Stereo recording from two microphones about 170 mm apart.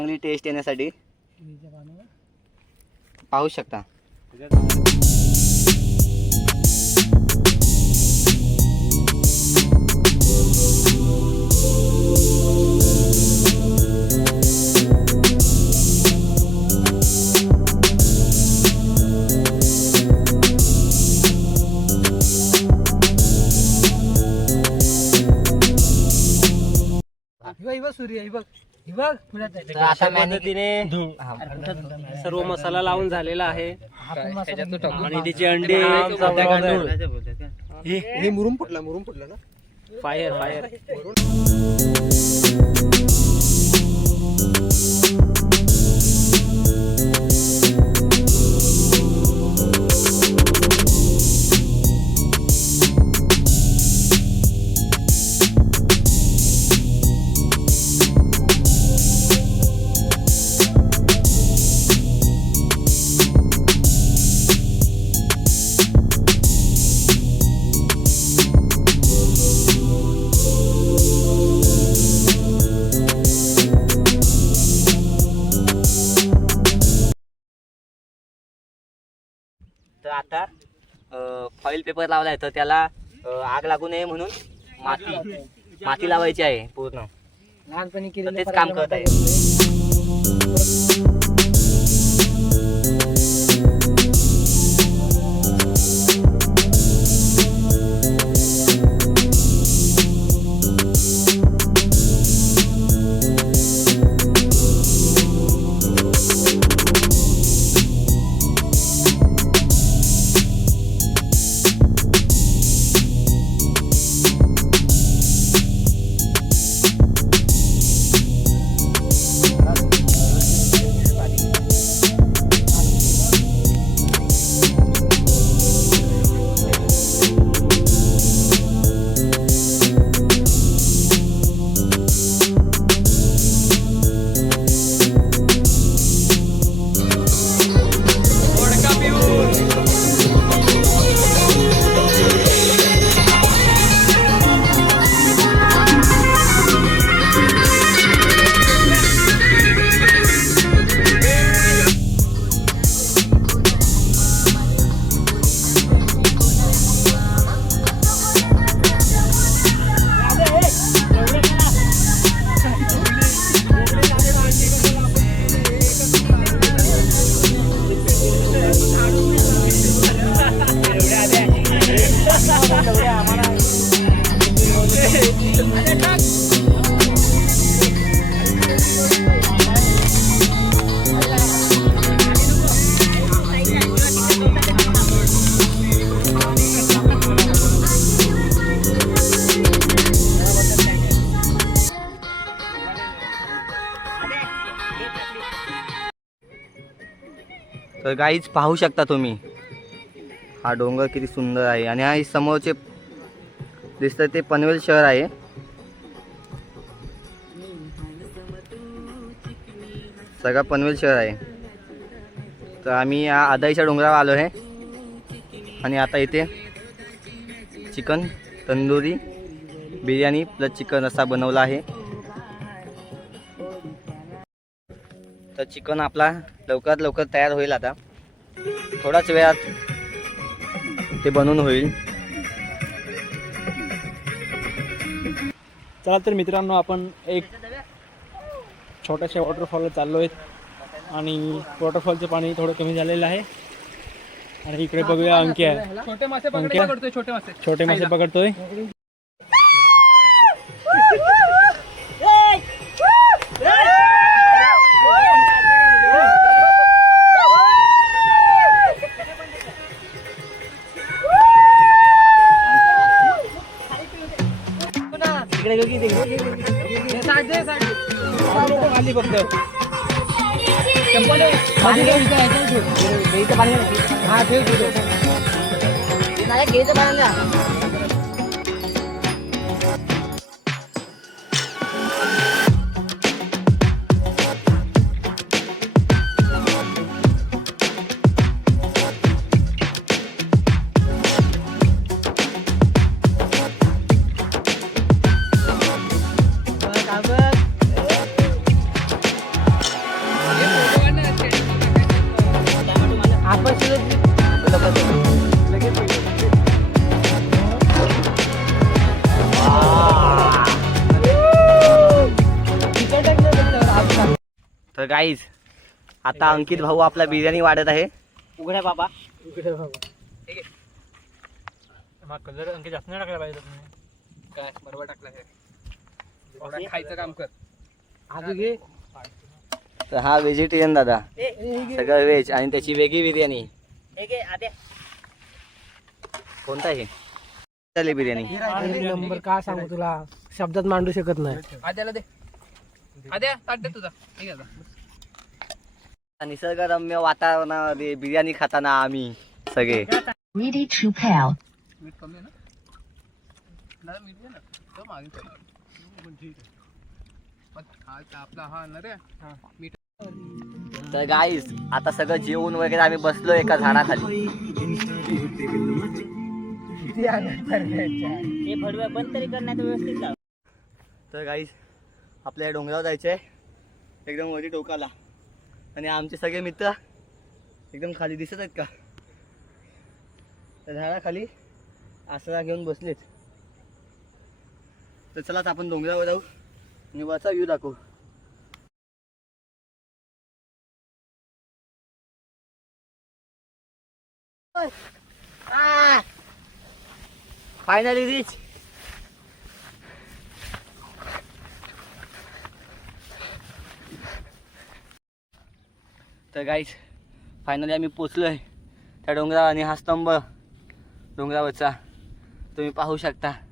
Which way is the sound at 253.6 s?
45° left (ahead or behind).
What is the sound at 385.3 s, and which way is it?
Speech, 80° right.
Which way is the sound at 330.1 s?
25° right (ahead or behind).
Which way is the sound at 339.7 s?
15° left (ahead or behind).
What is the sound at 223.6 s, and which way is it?
Music, 5° right (ahead or behind).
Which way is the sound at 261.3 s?
5° right (ahead or behind).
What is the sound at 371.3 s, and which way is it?
Speech, 15° right (ahead or behind).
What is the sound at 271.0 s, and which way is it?
Music, 55° right (ahead or behind).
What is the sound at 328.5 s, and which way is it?
Speech, 20° right (ahead or behind).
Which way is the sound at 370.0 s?
Centre (ahead or behind).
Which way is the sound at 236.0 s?
40° left (ahead or behind).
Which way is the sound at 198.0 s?
Centre (ahead or behind).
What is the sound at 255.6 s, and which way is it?
Vehicle, 15° right (ahead or behind).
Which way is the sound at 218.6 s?
5° right (ahead or behind).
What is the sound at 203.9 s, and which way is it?
Speech, 10° right (ahead or behind).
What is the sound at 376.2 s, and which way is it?
Speech, 15° left (ahead or behind).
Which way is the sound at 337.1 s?
35° right (ahead or behind).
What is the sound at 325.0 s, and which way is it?
Speech, 20° left (ahead or behind).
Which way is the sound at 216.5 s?
85° right.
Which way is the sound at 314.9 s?
10° right (ahead or behind).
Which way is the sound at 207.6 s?
20° left (ahead or behind).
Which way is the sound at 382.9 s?
20° right (ahead or behind).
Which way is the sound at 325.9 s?
10° right (ahead or behind).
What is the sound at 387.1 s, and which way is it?
Speech, 20° right (ahead or behind).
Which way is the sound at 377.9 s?
55° right (ahead or behind).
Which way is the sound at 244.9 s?
50° left (ahead or behind).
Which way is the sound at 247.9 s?
25° left (ahead or behind).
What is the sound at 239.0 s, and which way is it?
Speech, 35° left (ahead or behind).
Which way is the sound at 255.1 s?
10° right (ahead or behind).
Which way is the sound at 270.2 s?
30° right (ahead or behind).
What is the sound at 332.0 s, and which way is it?
Speech, 15° right (ahead or behind).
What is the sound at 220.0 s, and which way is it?
Speech, 5° right (ahead or behind).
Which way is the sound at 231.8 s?
45° left (ahead or behind).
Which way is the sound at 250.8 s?
15° right (ahead or behind).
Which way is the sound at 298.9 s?
Centre (ahead or behind).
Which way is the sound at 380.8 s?
55° right (ahead or behind).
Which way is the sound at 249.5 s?
60° left (ahead or behind).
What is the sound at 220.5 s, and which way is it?
Run, 5° right (ahead or behind).